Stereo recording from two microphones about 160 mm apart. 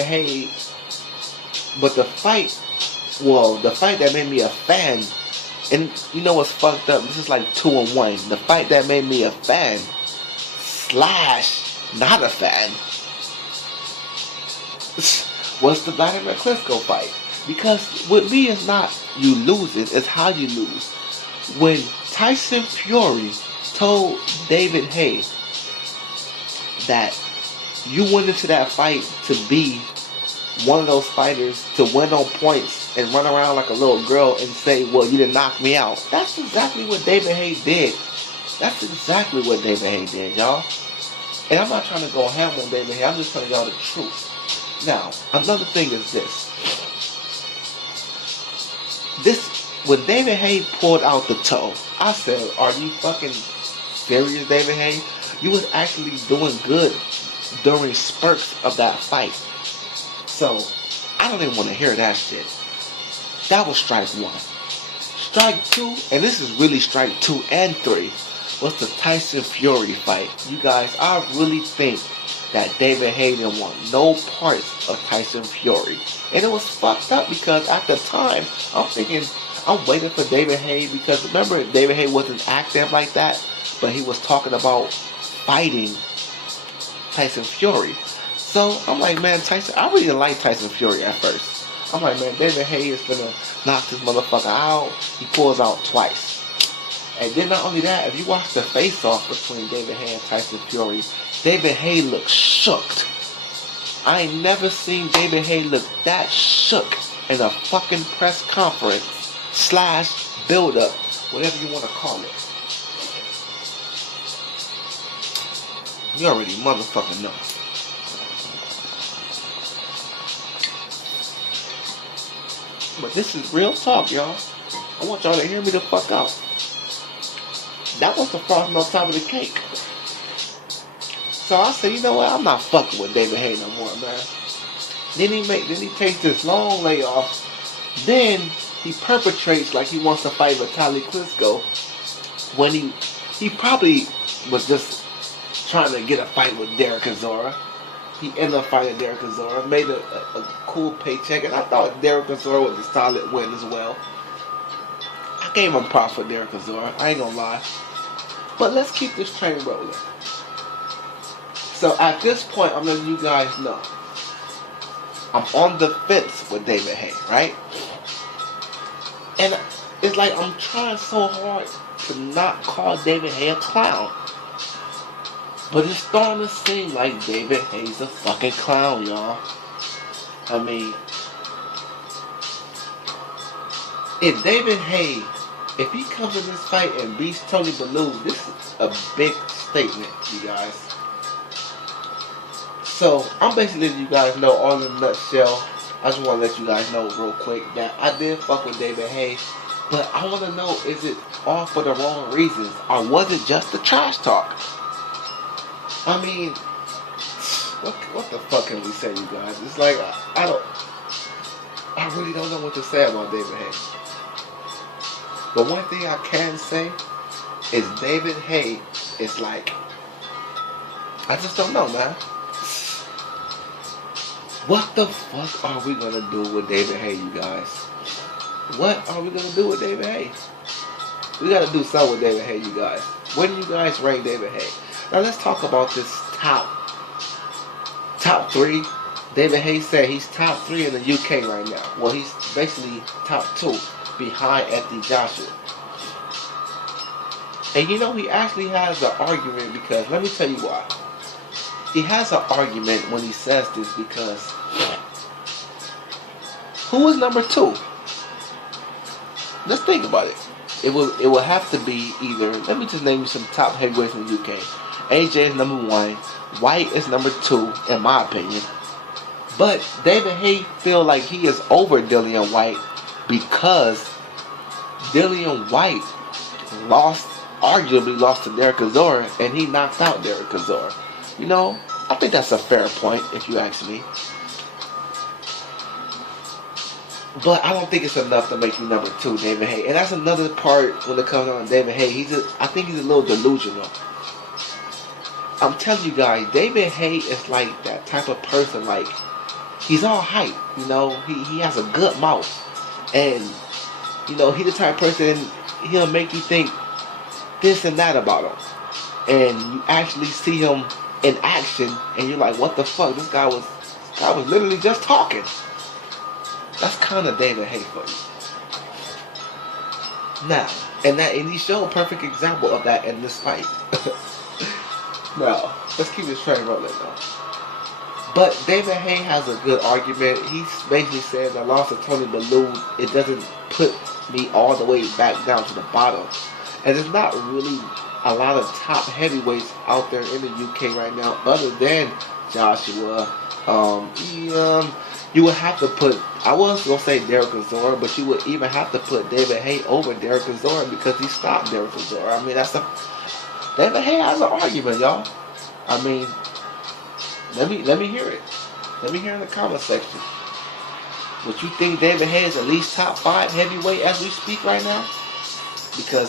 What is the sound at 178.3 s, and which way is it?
Speech, 45° left (ahead or behind).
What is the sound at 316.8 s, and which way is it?
Speech, 40° left (ahead or behind).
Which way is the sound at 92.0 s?
45° left (ahead or behind).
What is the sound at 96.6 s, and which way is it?
Music, 40° left (ahead or behind).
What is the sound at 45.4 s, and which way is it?
Speech, 40° left (ahead or behind).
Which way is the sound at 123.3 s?
40° left (ahead or behind).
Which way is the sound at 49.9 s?
45° left (ahead or behind).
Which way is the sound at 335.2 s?
55° left (ahead or behind).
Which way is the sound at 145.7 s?
45° left (ahead or behind).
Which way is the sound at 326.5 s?
50° left (ahead or behind).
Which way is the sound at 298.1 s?
50° left (ahead or behind).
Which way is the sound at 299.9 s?
50° left (ahead or behind).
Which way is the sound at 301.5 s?
50° left (ahead or behind).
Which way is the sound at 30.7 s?
40° left (ahead or behind).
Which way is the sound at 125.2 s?
40° left (ahead or behind).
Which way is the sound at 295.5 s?
50° left (ahead or behind).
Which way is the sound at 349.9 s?
55° left (ahead or behind).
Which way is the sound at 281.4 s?
35° left (ahead or behind).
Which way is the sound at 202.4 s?
45° left (ahead or behind).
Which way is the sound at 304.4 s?
50° left (ahead or behind).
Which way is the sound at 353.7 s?
40° left (ahead or behind).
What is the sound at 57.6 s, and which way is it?
Speech, 45° left (ahead or behind).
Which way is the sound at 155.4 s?
50° left (ahead or behind).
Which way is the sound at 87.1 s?
45° left (ahead or behind).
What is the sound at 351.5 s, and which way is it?
Speech, 55° left (ahead or behind).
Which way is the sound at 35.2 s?
50° left (ahead or behind).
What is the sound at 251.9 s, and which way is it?
Speech, 45° left (ahead or behind).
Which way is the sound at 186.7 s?
50° left (ahead or behind).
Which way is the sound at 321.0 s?
55° left (ahead or behind).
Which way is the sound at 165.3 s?
45° left (ahead or behind).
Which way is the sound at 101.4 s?
40° left (ahead or behind).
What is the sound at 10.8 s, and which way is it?
Speech, 45° left (ahead or behind).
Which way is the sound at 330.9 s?
55° left (ahead or behind).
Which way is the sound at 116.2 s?
45° left (ahead or behind).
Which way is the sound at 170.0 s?
50° left (ahead or behind).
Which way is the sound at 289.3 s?
40° left (ahead or behind).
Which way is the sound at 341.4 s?
55° left (ahead or behind).